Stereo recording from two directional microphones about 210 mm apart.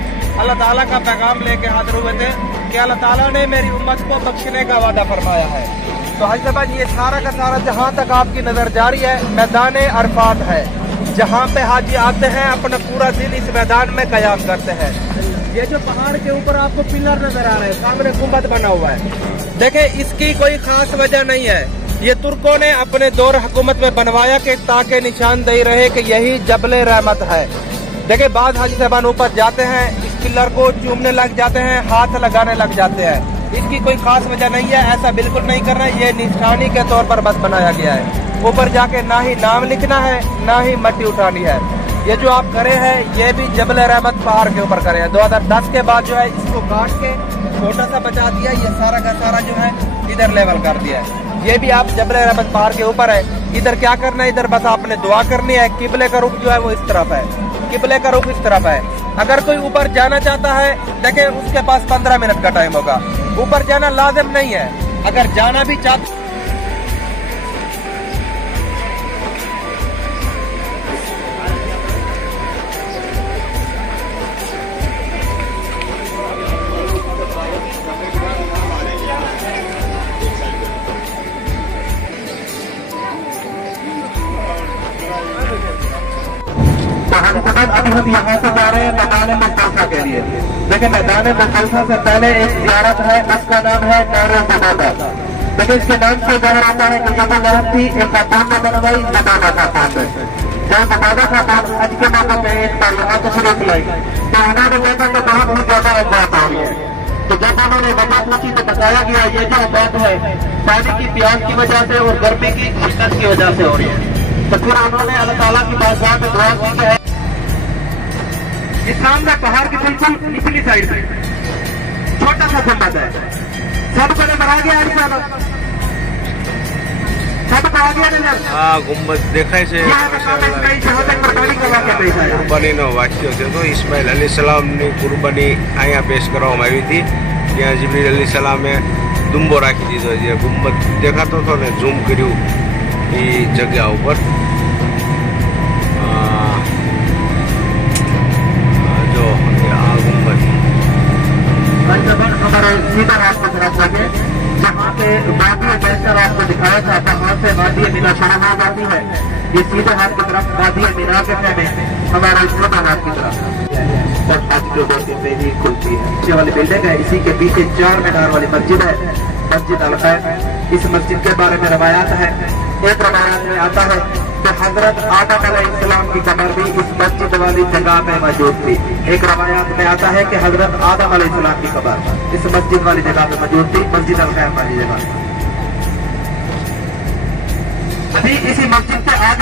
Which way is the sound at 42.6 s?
15° right (ahead or behind).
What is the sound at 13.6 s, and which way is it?
Speech, centre (ahead or behind).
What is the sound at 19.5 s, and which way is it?
Speech, 50° right (ahead or behind).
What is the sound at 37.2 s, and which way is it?
Speech, 5° right (ahead or behind).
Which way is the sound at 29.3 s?
Centre (ahead or behind).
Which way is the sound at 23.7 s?
30° right (ahead or behind).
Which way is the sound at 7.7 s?
Centre (ahead or behind).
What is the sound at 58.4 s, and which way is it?
A man's voice, 10° right (ahead or behind).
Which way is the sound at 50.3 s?
40° right (ahead or behind).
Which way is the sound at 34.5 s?
35° right (ahead or behind).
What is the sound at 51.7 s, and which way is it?
A man's voice, 15° right (ahead or behind).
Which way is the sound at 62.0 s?
15° right (ahead or behind).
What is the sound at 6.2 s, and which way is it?
Speech, 5° left (ahead or behind).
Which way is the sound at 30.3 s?
15° left (ahead or behind).